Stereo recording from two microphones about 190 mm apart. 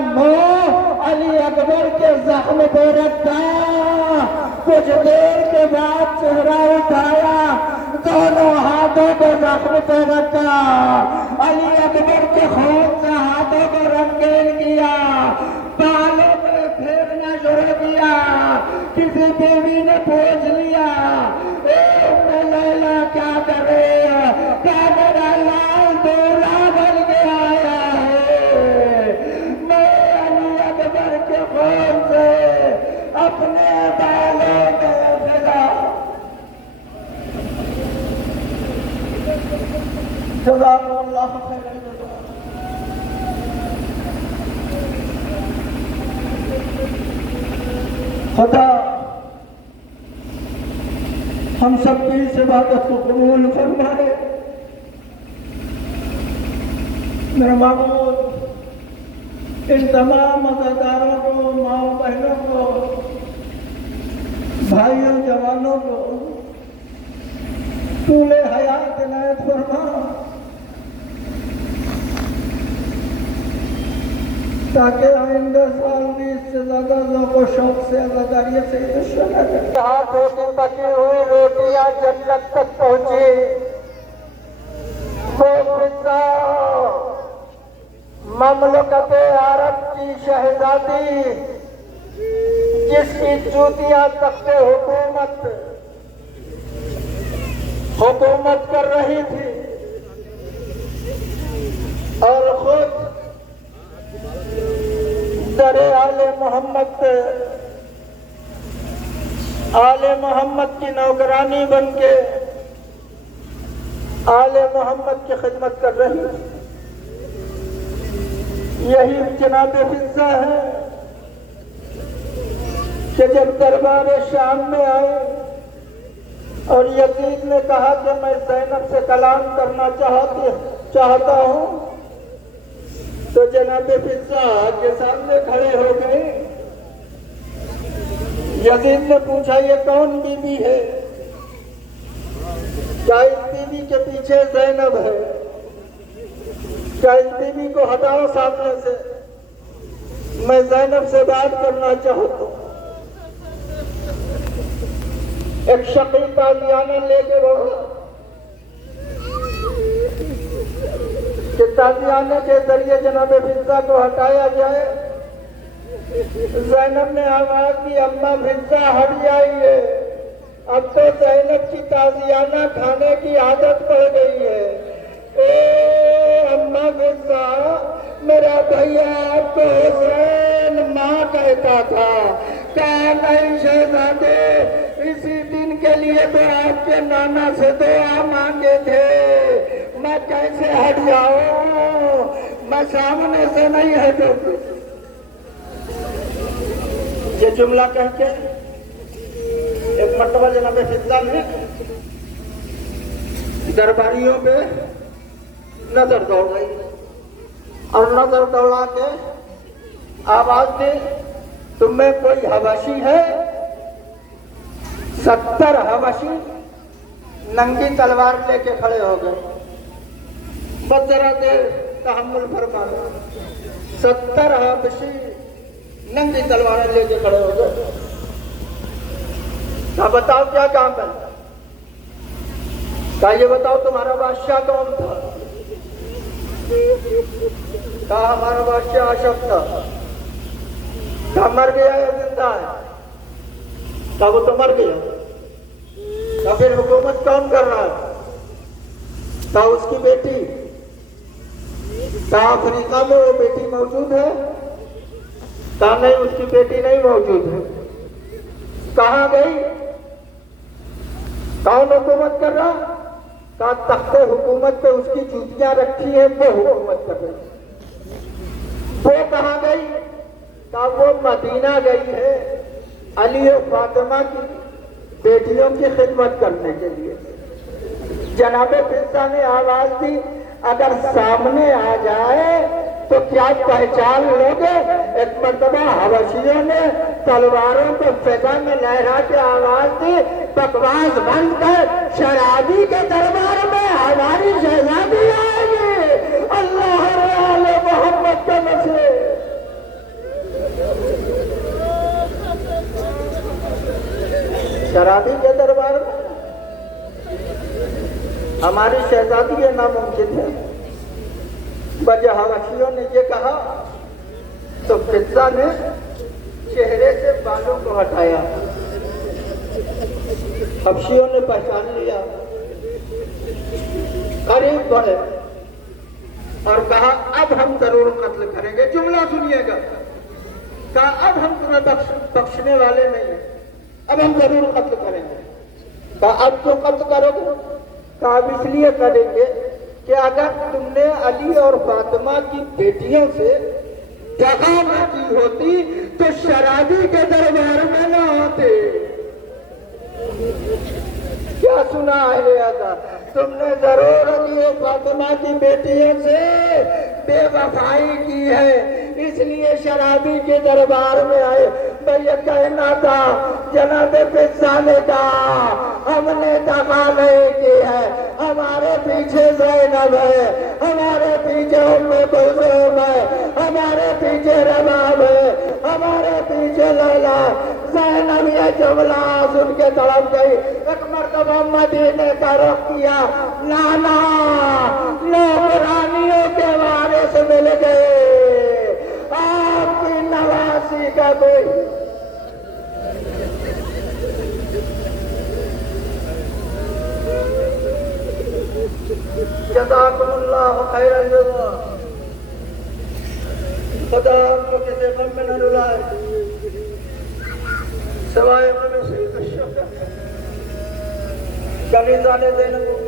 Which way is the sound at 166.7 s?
35° right (ahead or behind).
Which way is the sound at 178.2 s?
25° right (ahead or behind).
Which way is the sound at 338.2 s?
15° left (ahead or behind).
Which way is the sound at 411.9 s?
50° right (ahead or behind).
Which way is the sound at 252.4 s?
15° left (ahead or behind).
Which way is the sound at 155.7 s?
30° right (ahead or behind).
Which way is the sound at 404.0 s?
40° right (ahead or behind).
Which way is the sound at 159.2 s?
15° right (ahead or behind).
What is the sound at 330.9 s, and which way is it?
A man's voice, 60° left (ahead or behind).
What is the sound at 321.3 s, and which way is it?
Speech, 30° left (ahead or behind).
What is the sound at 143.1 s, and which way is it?
Music, 20° right (ahead or behind).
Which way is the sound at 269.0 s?
10° left (ahead or behind).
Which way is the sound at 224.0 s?
65° right (ahead or behind).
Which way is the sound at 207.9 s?
20° right (ahead or behind).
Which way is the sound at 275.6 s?
15° left (ahead or behind).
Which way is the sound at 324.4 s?
30° left (ahead or behind).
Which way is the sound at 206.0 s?
65° right (ahead or behind).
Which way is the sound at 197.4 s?
45° right (ahead or behind).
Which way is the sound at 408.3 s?
60° right (ahead or behind).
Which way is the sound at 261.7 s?
10° left (ahead or behind).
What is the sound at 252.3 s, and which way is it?
Speech, 15° left (ahead or behind).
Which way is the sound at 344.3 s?
55° right (ahead or behind).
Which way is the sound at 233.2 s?
10° right (ahead or behind).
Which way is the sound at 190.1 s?
50° right (ahead or behind).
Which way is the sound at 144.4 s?
10° right (ahead or behind).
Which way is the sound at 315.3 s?
5° left (ahead or behind).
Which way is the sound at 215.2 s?
15° right (ahead or behind).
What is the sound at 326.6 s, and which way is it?
A man's voice, 50° left (ahead or behind).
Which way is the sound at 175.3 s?
35° right (ahead or behind).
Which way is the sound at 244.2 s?
35° right (ahead or behind).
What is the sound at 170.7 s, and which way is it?
A man's voice, 35° right (ahead or behind).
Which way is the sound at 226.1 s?
55° right (ahead or behind).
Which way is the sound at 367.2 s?
15° left (ahead or behind).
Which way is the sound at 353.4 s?
5° left (ahead or behind).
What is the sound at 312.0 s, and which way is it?
A man's voice, 15° left (ahead or behind).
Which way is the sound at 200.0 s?
45° right (ahead or behind).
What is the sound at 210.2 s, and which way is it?
A man's voice, 10° right (ahead or behind).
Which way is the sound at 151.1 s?
35° right (ahead or behind).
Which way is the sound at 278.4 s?
10° left (ahead or behind).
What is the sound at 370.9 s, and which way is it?
A man's voice, 15° left (ahead or behind).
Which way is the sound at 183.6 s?
65° right (ahead or behind).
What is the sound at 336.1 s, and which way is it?
A man's voice, 30° left (ahead or behind).